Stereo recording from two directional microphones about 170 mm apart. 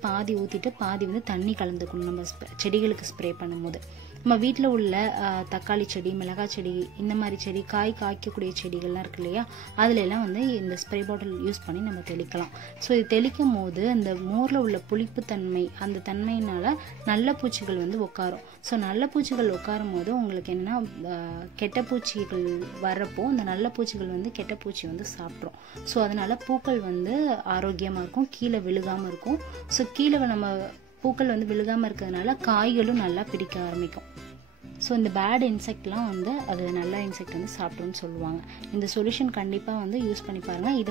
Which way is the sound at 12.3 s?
50° right (ahead or behind).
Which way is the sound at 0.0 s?
45° right (ahead or behind).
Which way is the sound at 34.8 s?
40° right (ahead or behind).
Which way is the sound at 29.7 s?
50° right (ahead or behind).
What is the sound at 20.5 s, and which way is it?
Speech, 50° right (ahead or behind).